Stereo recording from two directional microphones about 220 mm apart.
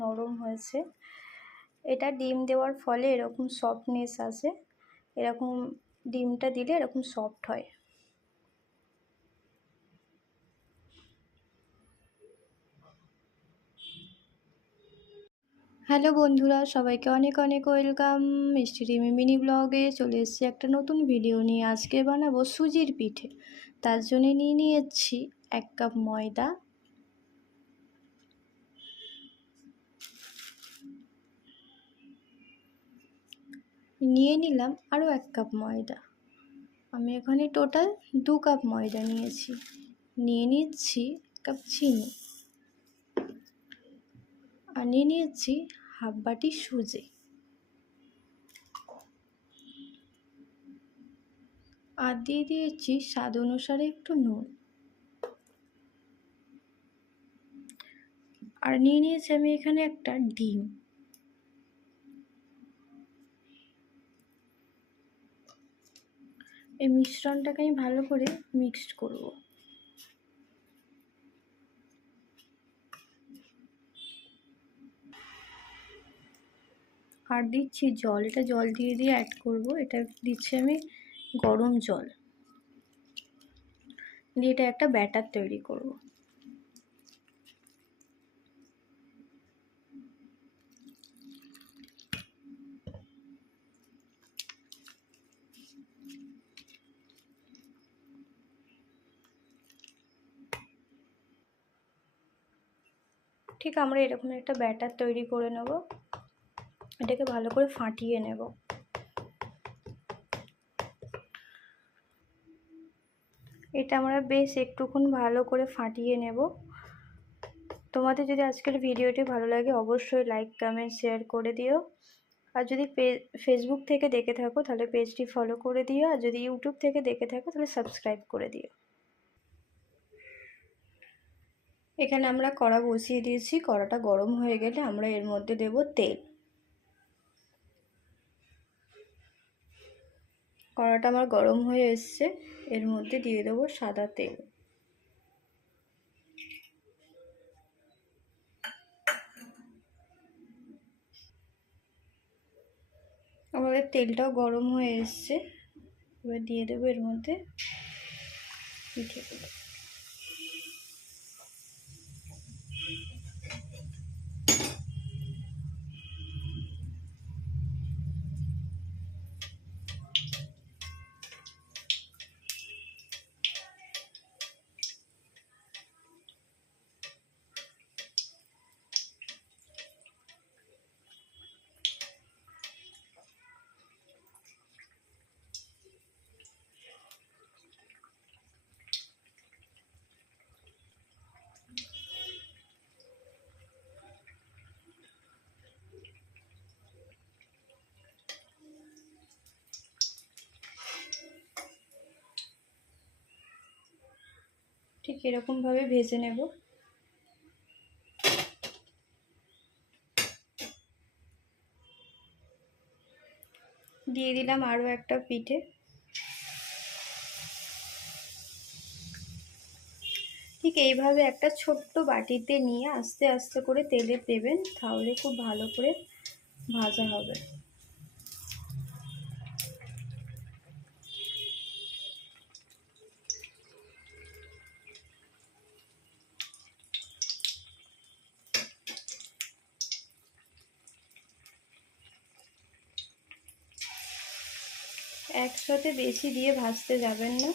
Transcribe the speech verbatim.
নরম হয়েছে। এটা ডিম দেওয়ার ফলে এরকম সফটনেস আসে, এরকম ডিমটা দিলে এরকম সফট হয়। হ্যালো বন্ধুরা, সবাইকে অনেক অনেক ওয়েলকাম। মিষ্টি রিমি মিনি ব্লগে চলে এসেছি একটা নতুন ভিডিও নিয়ে। আজকে বানাবো সুজির পিঠে। তার জন্য নিয়ে নিয়েছি এক কাপ ময়দা, নিয়ে নিলাম আরও এক কাপ ময়দা। আমি এখানে টোটাল দু কাপ ময়দা নিয়েছি। নিয়ে নিচ্ছি কাপ চিনি, আর নিয়ে নিয়েছি হাফ বাটি সুজি, আর দিয়ে দিয়েছি স্বাদ অনুসারে একটু নুন, আর নিয়ে নিয়েছি আমি এখানে একটা ডিম। এই মিশ্রণটাকে আমি ভালো করে মিক্সড করব। আর দিচ্ছি জল, এটা জল দিয়ে দিয়ে অ্যাড করব। এটা দিচ্ছি আমি গরম জল দিয়ে এটা একটা ব্যাটার তৈরি করব। ঠিক আমরা এরকম একটা ব্যাটার তৈরি করে নেব। এটাকে ভালো করে ফাটিয়ে নেব। এটা আমরা বেশ একটুক্ষণ ভালো করে ফাটিয়ে নেব। তোমাদের যদি আজকের ভিডিওটি ভালো লাগে অবশ্যই লাইক কমেন্ট শেয়ার করে দিও। আর যদি ফেসবুক থেকে দেখে থাকো তাহলে পেজটি ফলো করে দিও। আর যদি ইউটিউব থেকে দেখে থাকো তাহলে সাবস্ক্রাইব করে দিও। এখানে আমরা কড়া বসিয়ে দিয়েছি। কড়াটা গরম হয়ে গেলে আমরা এর মধ্যে দেব তেল। কড়াটা আমার গরম হয়ে এসছে, এর মধ্যে দিয়ে দেবো সাদা তেল। আমাদের তেলটাও গরম হয়ে এসছে, এবার দিয়ে দেবো এর মধ্যে পিঠেগুলো। ঠিক এরকমভাবে ভেজে নেব। দিয়ে দিলাম আরও একটা পিঠে। ঠিক এইভাবে একটা ছোট্ট বাটিতে নিয়ে আস্তে আস্তে করে তেলে দেবেন, তাহলে খুব ভালো করে ভাজা হবে। একসাথে বেশি দিয়ে ভাজতে যাবেন না।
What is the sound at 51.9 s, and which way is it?
Speech, 35° left (ahead or behind).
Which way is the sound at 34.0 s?
35° left (ahead or behind).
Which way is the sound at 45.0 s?
30° left (ahead or behind).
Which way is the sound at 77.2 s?
25° left (ahead or behind).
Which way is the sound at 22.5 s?
35° left (ahead or behind).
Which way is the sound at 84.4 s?
25° left (ahead or behind).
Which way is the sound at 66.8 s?
25° left (ahead or behind).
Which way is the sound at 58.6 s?
30° left (ahead or behind).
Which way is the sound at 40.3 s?
30° left (ahead or behind).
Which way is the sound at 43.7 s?
30° left (ahead or behind).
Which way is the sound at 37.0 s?
35° left (ahead or behind).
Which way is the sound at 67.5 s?
25° left (ahead or behind).